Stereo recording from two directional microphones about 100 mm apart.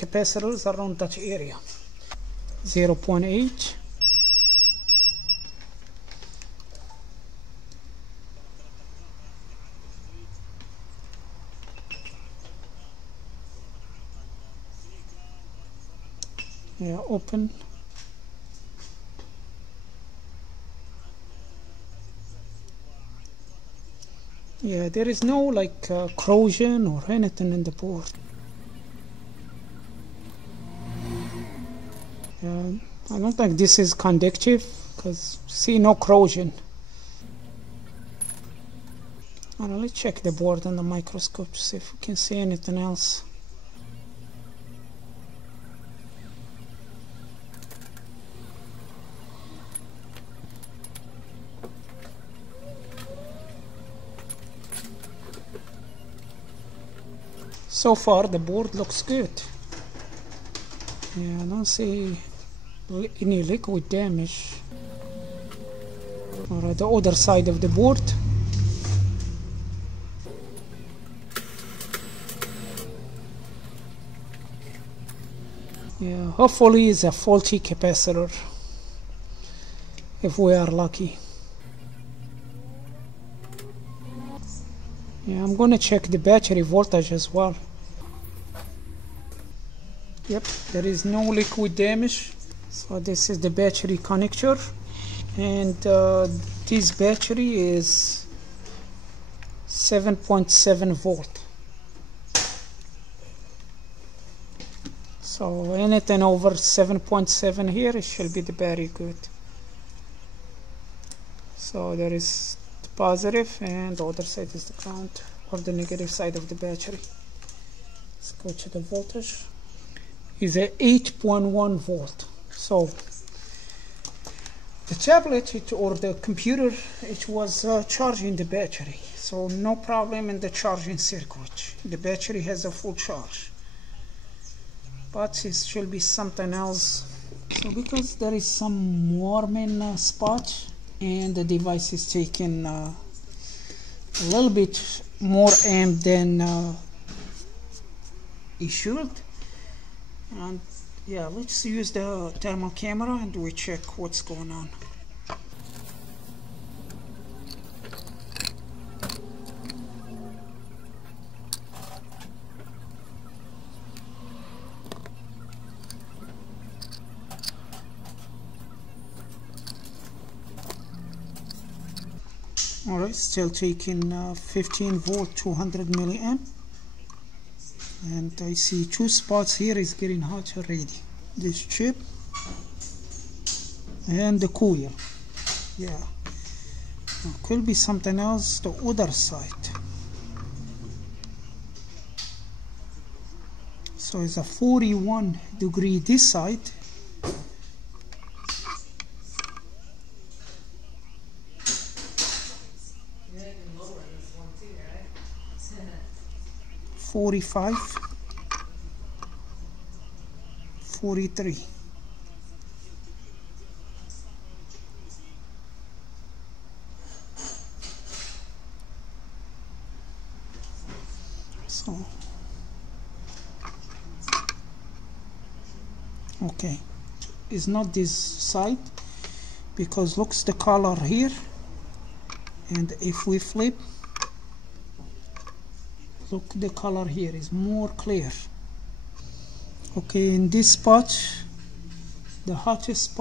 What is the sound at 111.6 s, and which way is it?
Speech, 25° right (ahead or behind).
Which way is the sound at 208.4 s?
5° left (ahead or behind).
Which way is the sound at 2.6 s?
45° right (ahead or behind).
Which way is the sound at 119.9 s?
20° right (ahead or behind).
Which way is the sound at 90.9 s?
15° right (ahead or behind).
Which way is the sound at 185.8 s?
40° left (ahead or behind).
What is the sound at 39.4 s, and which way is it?
Speech, 45° right (ahead or behind).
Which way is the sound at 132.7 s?
5° right (ahead or behind).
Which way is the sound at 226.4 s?
40° left (ahead or behind).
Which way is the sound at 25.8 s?
35° right (ahead or behind).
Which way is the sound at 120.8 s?
40° right (ahead or behind).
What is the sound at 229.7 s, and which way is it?
Speech, 45° left (ahead or behind).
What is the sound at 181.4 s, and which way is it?
Speech, 50° left (ahead or behind).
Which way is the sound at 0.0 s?
35° right (ahead or behind).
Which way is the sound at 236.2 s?
50° left (ahead or behind).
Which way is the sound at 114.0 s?
45° right (ahead or behind).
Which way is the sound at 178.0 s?
40° left (ahead or behind).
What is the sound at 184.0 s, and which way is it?
Speech, 50° left (ahead or behind).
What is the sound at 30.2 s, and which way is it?
Vehicle, centre (ahead or behind).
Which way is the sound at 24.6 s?
35° right (ahead or behind).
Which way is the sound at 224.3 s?
5° left (ahead or behind).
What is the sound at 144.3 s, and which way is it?
Speech, 40° left (ahead or behind).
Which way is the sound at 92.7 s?
30° right (ahead or behind).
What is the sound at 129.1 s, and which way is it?
Speech, 10° left (ahead or behind).